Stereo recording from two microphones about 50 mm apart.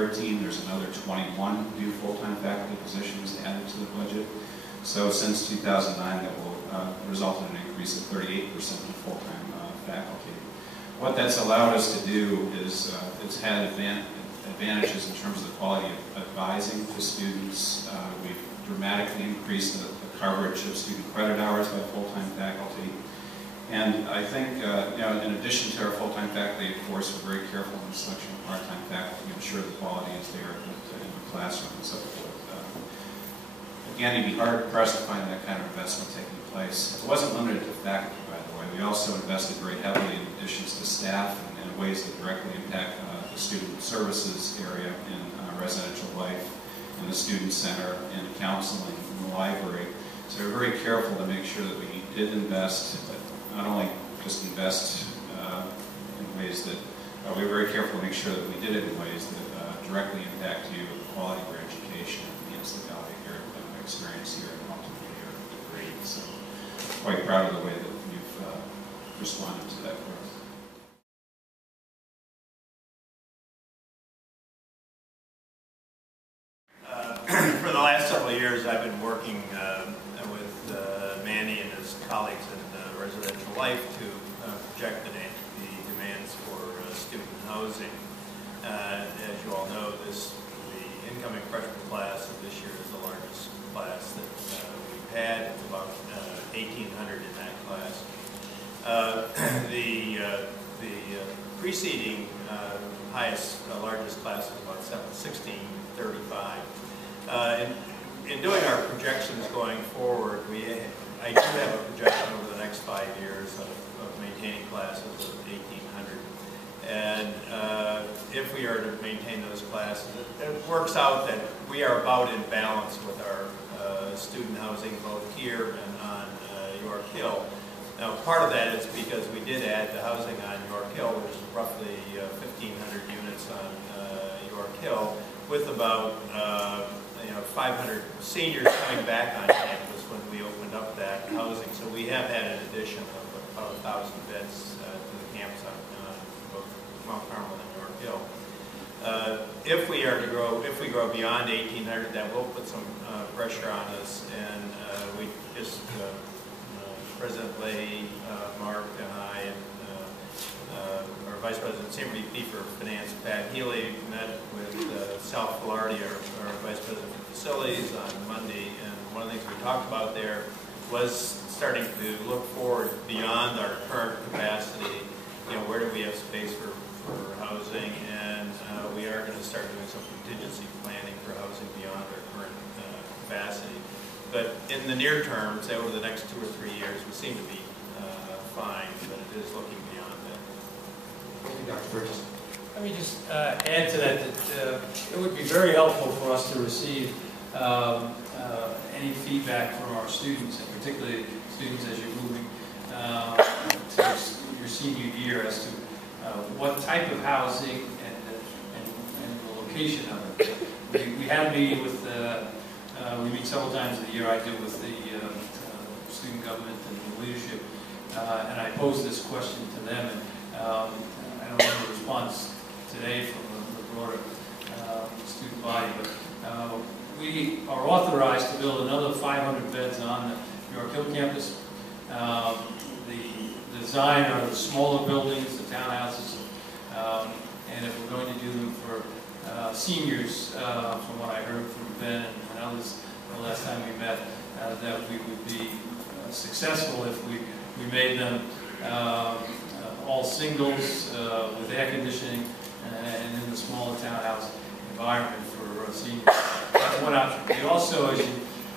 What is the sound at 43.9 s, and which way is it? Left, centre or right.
A man's voice, centre.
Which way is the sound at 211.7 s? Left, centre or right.
Centre.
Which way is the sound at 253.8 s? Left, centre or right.
Centre.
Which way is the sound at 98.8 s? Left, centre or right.
Centre.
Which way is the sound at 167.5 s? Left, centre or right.
Centre.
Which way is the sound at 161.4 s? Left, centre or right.
Centre.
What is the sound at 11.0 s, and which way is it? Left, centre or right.
A man's voice, centre.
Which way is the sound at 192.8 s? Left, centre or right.
Left.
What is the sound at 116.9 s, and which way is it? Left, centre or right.
Speech, centre.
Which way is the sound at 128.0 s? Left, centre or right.
Centre.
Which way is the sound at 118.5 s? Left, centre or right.
Centre.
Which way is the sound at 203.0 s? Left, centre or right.
Centre.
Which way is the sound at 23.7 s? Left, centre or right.
Centre.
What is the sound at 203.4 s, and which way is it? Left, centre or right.
Cough, centre.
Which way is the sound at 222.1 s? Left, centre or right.
Centre.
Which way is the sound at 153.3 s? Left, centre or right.
Centre.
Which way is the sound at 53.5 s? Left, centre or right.
Centre.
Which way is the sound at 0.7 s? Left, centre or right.
Centre.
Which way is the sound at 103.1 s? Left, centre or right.
Centre.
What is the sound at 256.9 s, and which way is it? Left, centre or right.
Speech, centre.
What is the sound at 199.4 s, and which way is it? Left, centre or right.
A man's voice, centre.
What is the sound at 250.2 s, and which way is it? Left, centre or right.
Speech, centre.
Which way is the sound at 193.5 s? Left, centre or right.
Centre.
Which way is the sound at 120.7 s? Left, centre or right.
Centre.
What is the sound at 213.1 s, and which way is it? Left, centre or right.
A man's voice, centre.